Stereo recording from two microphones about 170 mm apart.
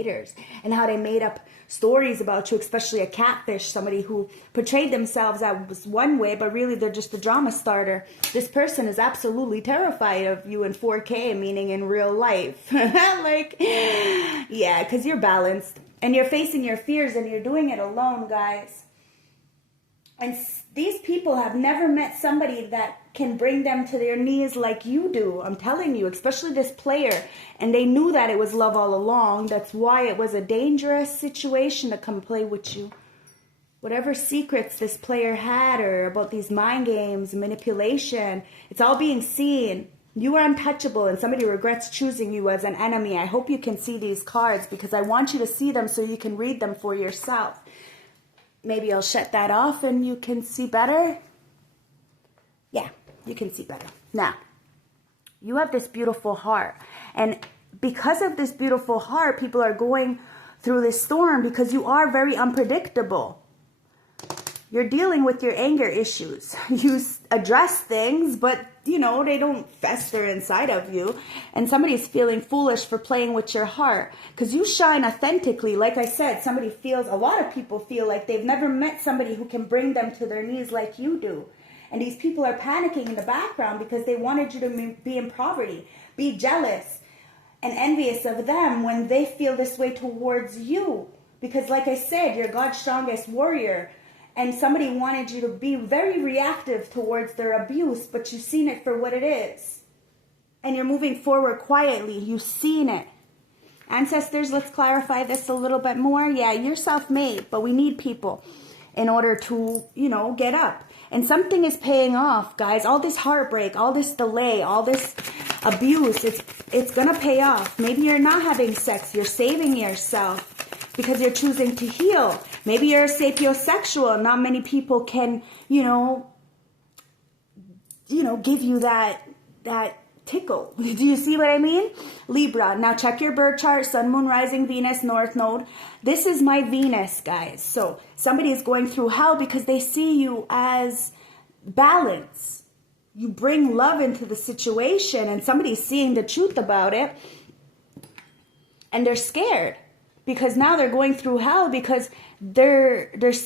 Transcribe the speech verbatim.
and how they made up stories about you, especially a catfish, somebody who portrayed themselves as one way, but really they're just a drama starter. This person is absolutely terrified of you in four K, meaning in real life. Like, yeah, because you're balanced and you're facing your fears and you're doing it alone, guys. And these people have never met somebody that can bring them to their knees like you do. I'm telling you, especially this player. And they knew that it was love all along. That's why it was a dangerous situation to come play with you. Whatever secrets this player had or about these mind games, manipulation, it's all being seen. You are untouchable and somebody regrets choosing you as an enemy. I hope you can see these cards because I want you to see them so you can read them for yourself. Maybe I'll shut that off and you can see better. Yeah, you can see better. Now, you have this beautiful heart. And because of this beautiful heart, people are going through this storm because you are very unpredictable. You're dealing with your anger issues. You address things, but, you know, they don't fester inside of you. And somebody's feeling foolish for playing with your heart. Because you shine authentically. Like I said, somebody feels, a lot of people feel like they've never met somebody who can bring them to their knees like you do. And these people are panicking in the background because they wanted you to be in poverty, be jealous and envious of them when they feel this way towards you. Because like I said, you're God's strongest warrior. And somebody wanted you to be very reactive towards their abuse, but you've seen it for what it is. And you're moving forward quietly. You've seen it. Ancestors, let's clarify this a little bit more. Yeah, you're self-made, but we need people in order to, you know, get up. And something is paying off, guys. All this heartbreak, all this delay, all this abuse, it's, it's going to pay off. Maybe you're not having sex. You're saving yourself because you're choosing to heal. Maybe you're sapiosexual. Not many people can, you know, you know, give you that, that tickle. Do you see what I mean? Libra. Now check your birth chart. Sun, Moon, Rising, Venus, North Node. This is my Venus, guys. So somebody is going through hell because they see you as balance. You bring love into the situation and somebody's seeing the truth about it. And they're scared because now they're going through hell because they're, they're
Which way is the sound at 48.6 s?
55° left (ahead or behind).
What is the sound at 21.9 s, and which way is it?
A woman's voice, 40° left (ahead or behind).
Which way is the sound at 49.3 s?
35° left (ahead or behind).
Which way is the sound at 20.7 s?
40° left (ahead or behind).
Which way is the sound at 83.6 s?
35° left (ahead or behind).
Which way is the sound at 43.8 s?
25° left (ahead or behind).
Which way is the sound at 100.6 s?
35° left (ahead or behind).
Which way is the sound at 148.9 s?
35° left (ahead or behind).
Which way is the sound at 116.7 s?
35° left (ahead or behind).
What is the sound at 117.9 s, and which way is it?
A woman's voice, 35° left (ahead or behind).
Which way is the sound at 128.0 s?
25° left (ahead or behind).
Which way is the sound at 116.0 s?
10° left (ahead or behind).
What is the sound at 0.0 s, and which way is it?
A woman's voice, 45° left (ahead or behind).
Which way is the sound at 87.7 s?
40° left (ahead or behind).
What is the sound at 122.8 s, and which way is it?
A woman's voice, 35° left (ahead or behind).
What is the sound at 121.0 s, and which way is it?
A woman's voice, 40° left (ahead or behind).